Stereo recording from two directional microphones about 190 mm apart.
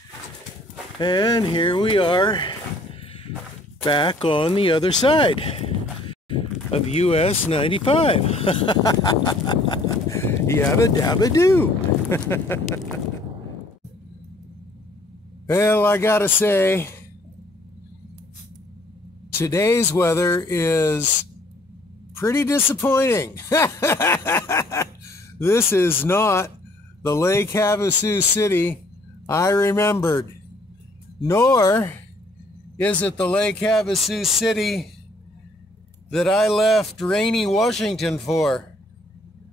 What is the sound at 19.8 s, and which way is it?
Speech, 15° left (ahead or behind).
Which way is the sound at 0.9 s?
25° left (ahead or behind).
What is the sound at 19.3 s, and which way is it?
A man's voice, 15° left (ahead or behind).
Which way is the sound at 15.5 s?
15° left (ahead or behind).